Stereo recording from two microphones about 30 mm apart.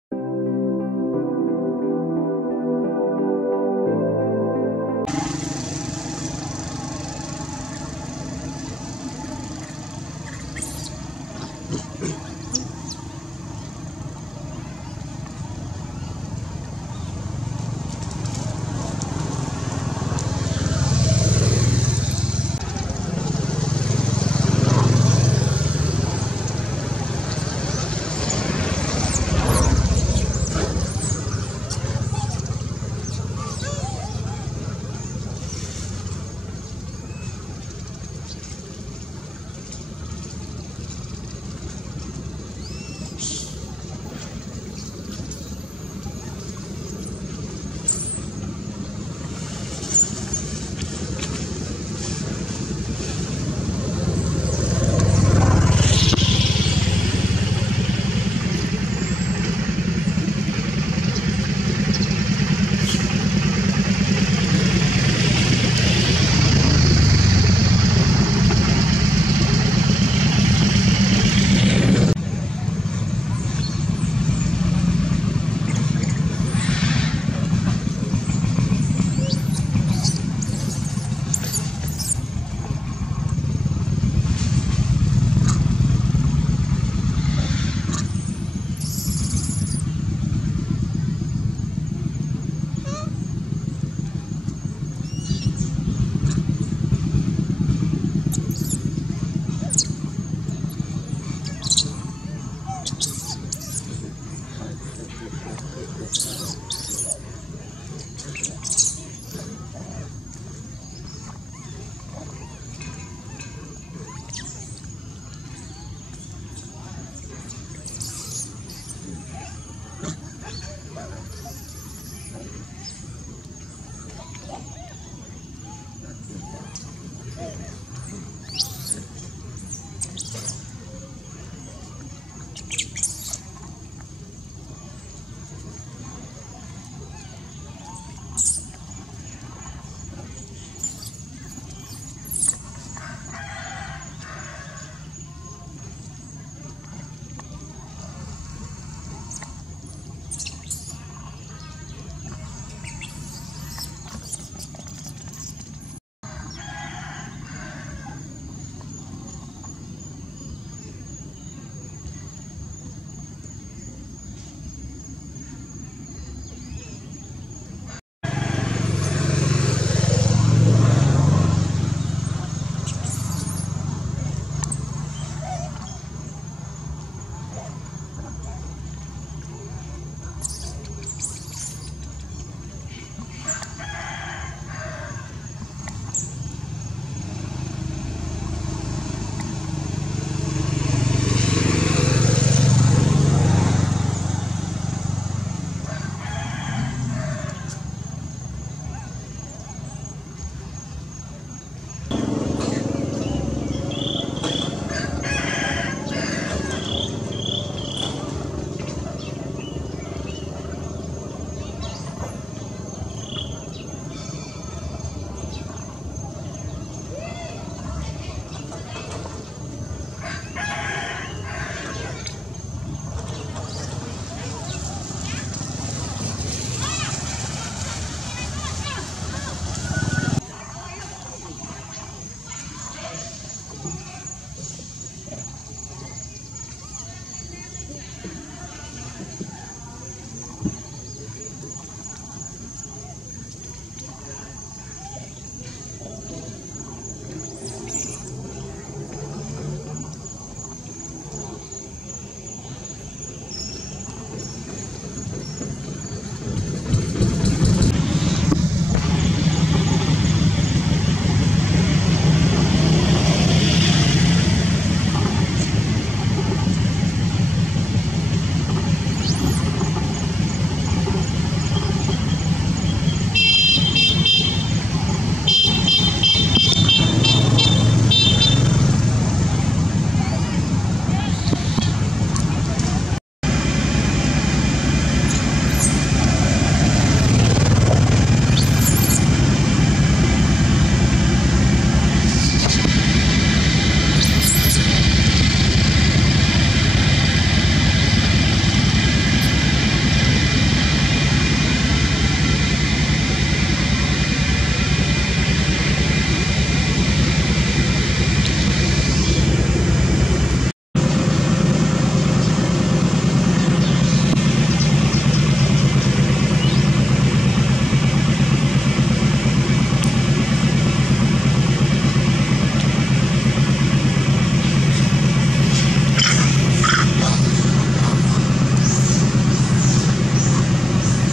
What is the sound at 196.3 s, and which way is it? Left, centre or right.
Neigh, centre.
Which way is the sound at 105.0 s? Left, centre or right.
Left.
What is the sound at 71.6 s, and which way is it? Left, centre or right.
Vehicle, right.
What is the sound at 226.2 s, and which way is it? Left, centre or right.
Vehicle, right.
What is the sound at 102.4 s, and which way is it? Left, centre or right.
Vehicle, centre.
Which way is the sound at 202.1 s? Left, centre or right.
Centre.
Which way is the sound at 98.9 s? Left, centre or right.
Left.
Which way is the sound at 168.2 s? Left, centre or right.
Left.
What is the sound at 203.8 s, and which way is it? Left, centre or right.
Wild animals, centre.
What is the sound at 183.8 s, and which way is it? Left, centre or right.
Crowing, left.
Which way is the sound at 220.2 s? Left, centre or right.
Left.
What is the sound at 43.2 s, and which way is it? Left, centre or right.
Vehicle, left.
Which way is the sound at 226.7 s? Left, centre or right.
Centre.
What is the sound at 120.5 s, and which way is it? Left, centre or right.
Dog, centre.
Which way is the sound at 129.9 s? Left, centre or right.
Centre.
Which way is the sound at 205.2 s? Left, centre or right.
Left.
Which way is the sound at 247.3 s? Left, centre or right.
Right.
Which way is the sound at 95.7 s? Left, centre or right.
Left.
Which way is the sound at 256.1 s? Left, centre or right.
Left.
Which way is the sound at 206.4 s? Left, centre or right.
Centre.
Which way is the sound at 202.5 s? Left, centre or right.
Centre.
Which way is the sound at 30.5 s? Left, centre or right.
Right.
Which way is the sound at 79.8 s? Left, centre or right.
Centre.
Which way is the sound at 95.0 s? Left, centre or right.
Centre.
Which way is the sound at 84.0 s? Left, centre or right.
Left.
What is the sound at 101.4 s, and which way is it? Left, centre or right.
Basketball bounce, centre.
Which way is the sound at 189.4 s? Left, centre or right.
Centre.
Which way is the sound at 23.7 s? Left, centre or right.
Left.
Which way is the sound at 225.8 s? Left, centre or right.
Right.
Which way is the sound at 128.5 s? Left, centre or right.
Centre.